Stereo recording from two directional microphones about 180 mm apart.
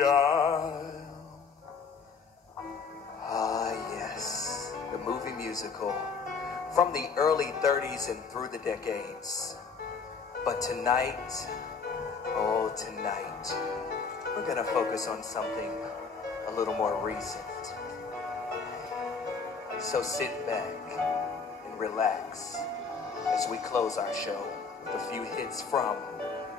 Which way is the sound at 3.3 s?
20° left (ahead or behind).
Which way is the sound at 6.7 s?
20° left (ahead or behind).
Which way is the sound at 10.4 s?
20° left (ahead or behind).